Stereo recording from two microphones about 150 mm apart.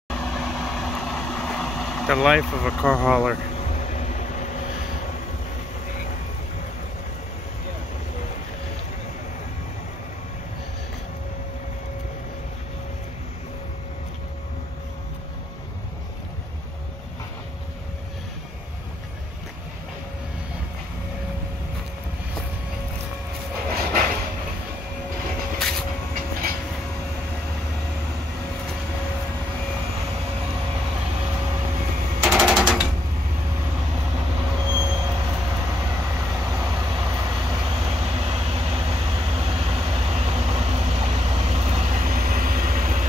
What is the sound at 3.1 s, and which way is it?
Speech, 5° right (ahead or behind).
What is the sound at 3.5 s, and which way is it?
Vehicle, 50° left (ahead or behind).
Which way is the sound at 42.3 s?
80° right.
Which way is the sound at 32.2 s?
10° right (ahead or behind).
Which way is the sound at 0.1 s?
5° left (ahead or behind).